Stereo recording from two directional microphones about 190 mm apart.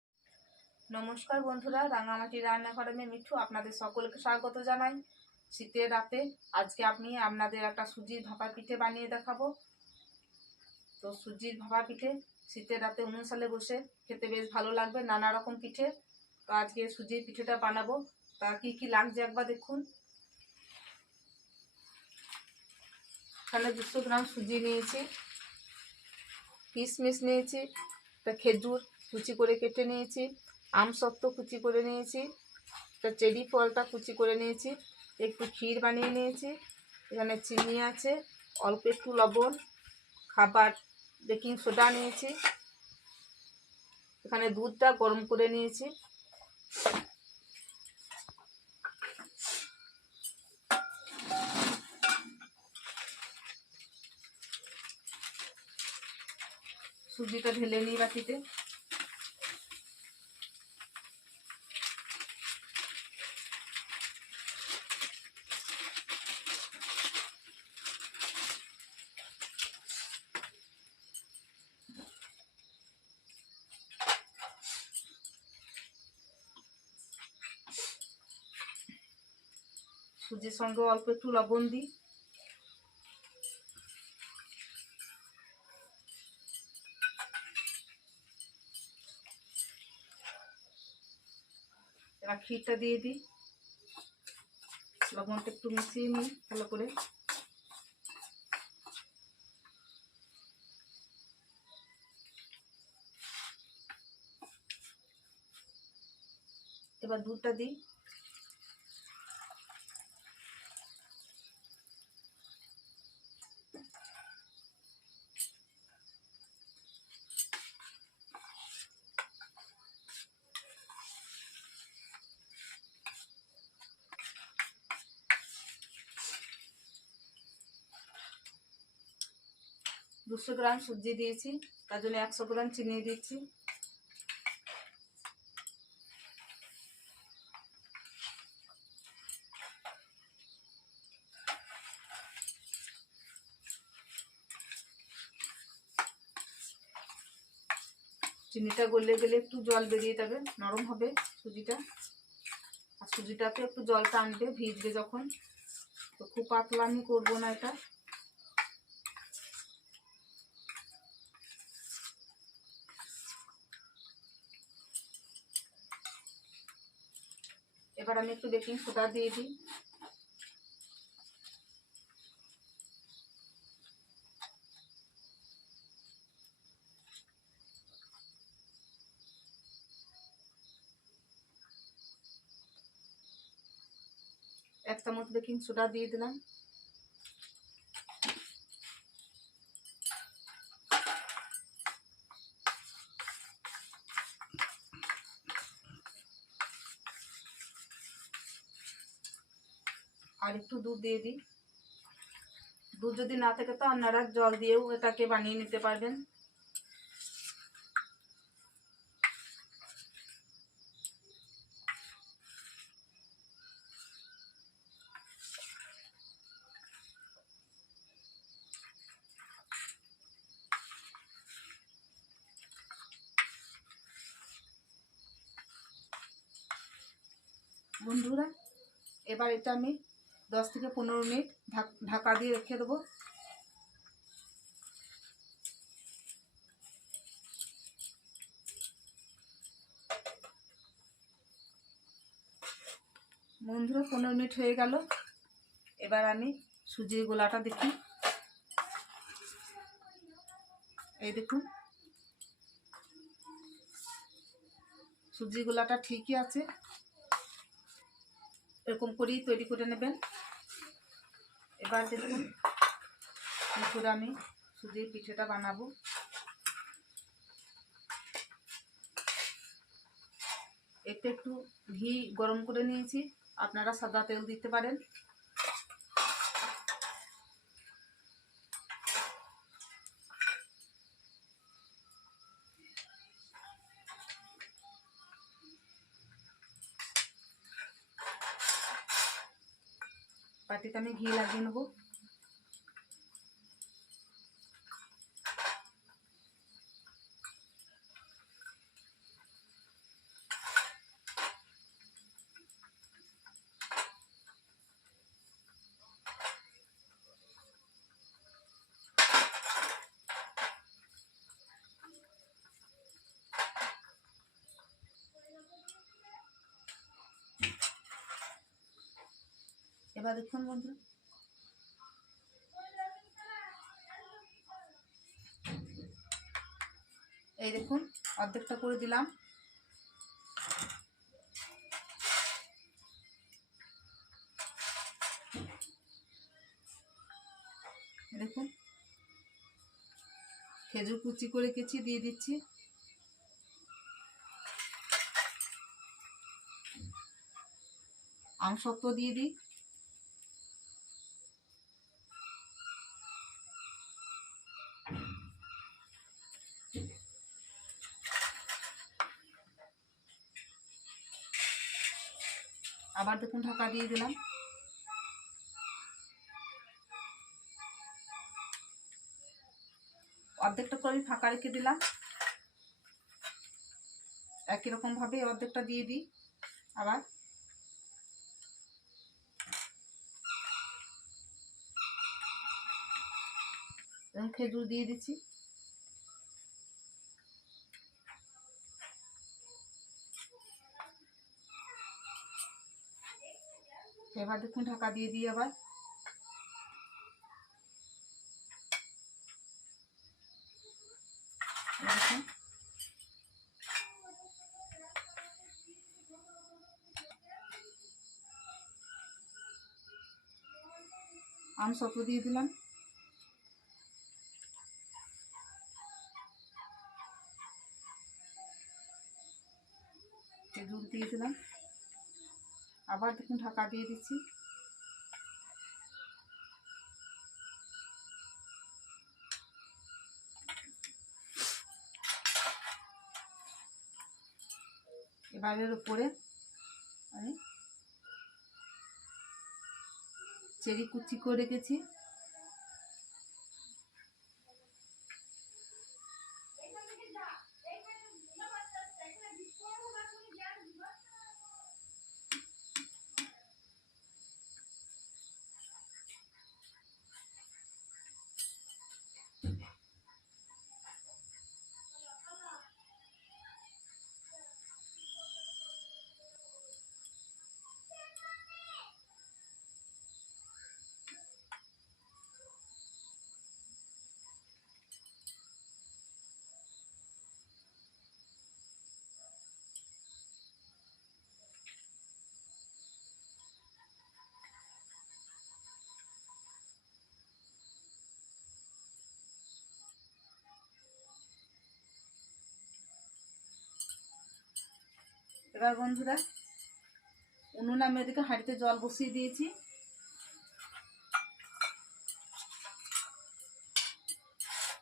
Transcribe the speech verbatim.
নমস্কার বন্ধুরা, রাঙামাটি রান্নাঘরে আমি মিঠু আপনাদের সকলকে স্বাগত জানাই। শীতের রাতে আজকে আমি আপনাদের একটা সুজির ভাপা পিঠে বানিয়ে দেখাবো। তো সুজির ভাপা পিঠে শীতের রাতে উনুন সালে বসে খেতে বেশ ভালো লাগবে, নানা রকম পিঠে। তো আজকে সুজির পিঠেটা বানাবো, তা কি কি লাগছে একবার দেখুন। এখানে দুশো গ্রাম সুজি নিয়েছি, কিশমিশ নিয়েছি, তা খেজুর কুচি করে কেটে নিয়েছি, আমসত্ত্ব কুচি করে নিয়েছি, তা চেরি ফলটা কুচি করে নিয়েছি, একটু ক্ষীর বানিয়ে নিয়েছি, এখানে চিনি আছে, অল্প একটু লবণ, খাবার বেকিং সোডা নিয়েছি, এখানে দুধটা গরম করে নিয়েছি, সুজিটা ঢেলে নিই বাটিতে। সুজির সঙ্গে অল্প একটু লবণ দিই, এবার ক্ষীরটা দিয়ে দিই, লবণটা একটু মিশিয়ে নিই ভালো করে। এবার দুধটা দিই, দুশো গ্রাম সুজি দিয়েছি, তার জন্য একশো গ্রাম চিনি দিচ্ছি, চিনিটা গলে গেলে একটু জল বেরিয়ে যাবে, নরম হবে সুজিটা, আর সুজিটাতে একটু জল টানবে ভিজবে যখন। তো খুব পাতলা আমি করবো না এটা। এবার আমি একটু বেকিং সোডা দিয়ে দিই, এক চামচ বেকিং সোডা দিয়ে দিলাম, আর একটু দুধ দিয়ে দিই। দুধ যদি না থাকে তো আপনারা জল দিয়েও এটাকে বানিয়ে নিতে পারবেন। বন্ধুরা, এবার এটা আমি দশ থেকে পনেরো মিনিট ঢাকা দিয়ে রেখে দেবো। বন্ধুরা, পনেরো মিনিট হয়ে গেল। এবার আমি সুজির গোলাটা দেখি, এই দেখুন সুজি গোলাটা ঠিকই আছে, এরকম করেই তৈরি করে নেবেন। এবার দেখুন করে আমি সুজির পিঠেটা বানাবো। এতে একটু ঘি গরম করে নিয়েছি, আপনারা সাদা তেল দিতে পারেন। পাটিতে আমি ঘি লাগিয়ে নেব। এবার দেখুন বন্ধু এই দেখুন অর্ধেকটা করে দিলাম। দেখুন খেজুর কুচি করে কেচি দিয়ে দিচ্ছি। আমসত্ব দিয়ে দিই। আবার দেখুন ঢাকা দিয়ে দিলাম। অর্ধেকটা করে আমি ফাঁকা রেখে দিলাম। একই রকম ভাবে অর্ধেকটা দিয়ে দিই। আবার খেজুর দিয়ে দিচ্ছি। এবার দেখুন ঢাকা দিয়ে দিই। আবার দেখুন আমসত্ব দিয়ে দিলাম। খেজুর দিয়ে দিলাম। আবার দেখুন ঢাকা দিয়ে দিচ্ছি। এবারের উপরে আমি চেরি কুচি করে রেখেছি। এবার বন্ধুরা উনুনে আমি ওদিকে হাঁড়িতে জল বসিয়ে দিয়েছি।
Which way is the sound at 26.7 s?
15° right (ahead or behind).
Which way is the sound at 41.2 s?
20° right (ahead or behind).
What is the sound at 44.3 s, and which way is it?
Speech, 15° right (ahead or behind).